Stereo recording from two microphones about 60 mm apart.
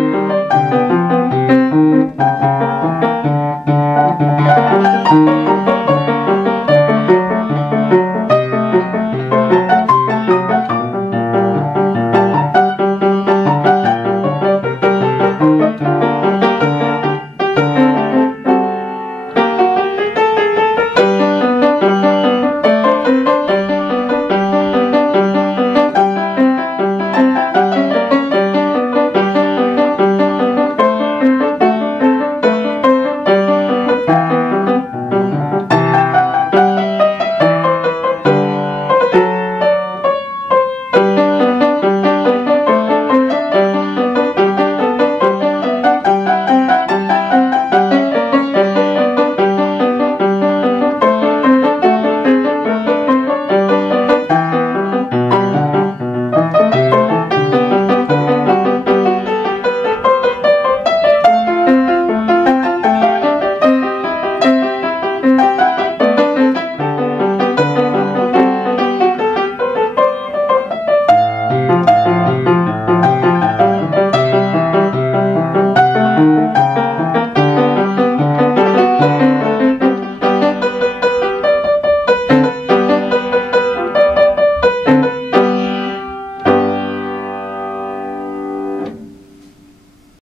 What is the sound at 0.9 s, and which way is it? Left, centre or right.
Music, centre.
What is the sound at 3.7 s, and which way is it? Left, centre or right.
Music, centre.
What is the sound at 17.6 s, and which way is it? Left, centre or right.
Music, centre.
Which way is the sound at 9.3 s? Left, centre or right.
Left.